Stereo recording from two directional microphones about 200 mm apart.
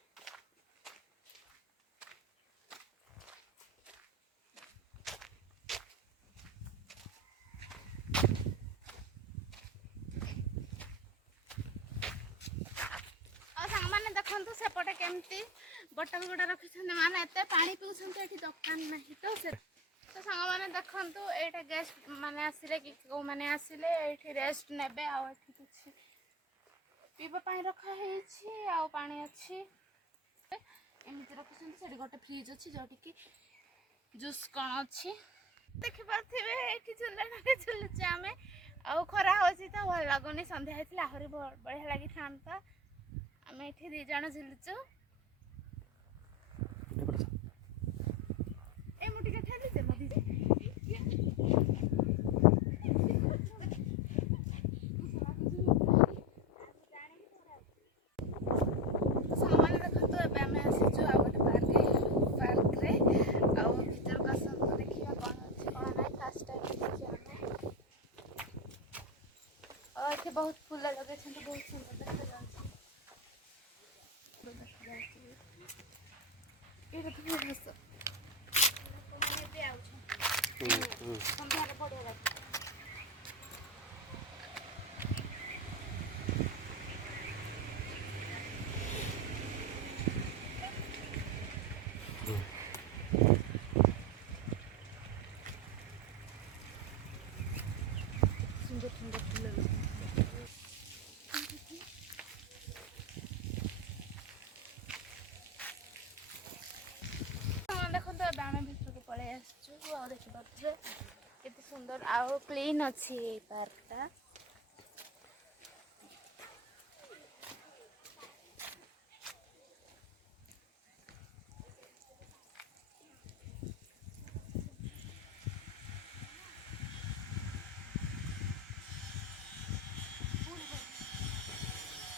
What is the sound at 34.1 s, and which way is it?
Speech, 5° left (ahead or behind).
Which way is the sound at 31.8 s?
20° right (ahead or behind).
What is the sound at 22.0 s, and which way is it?
Speech, centre (ahead or behind).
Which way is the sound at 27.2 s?
30° right (ahead or behind).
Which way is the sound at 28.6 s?
Centre (ahead or behind).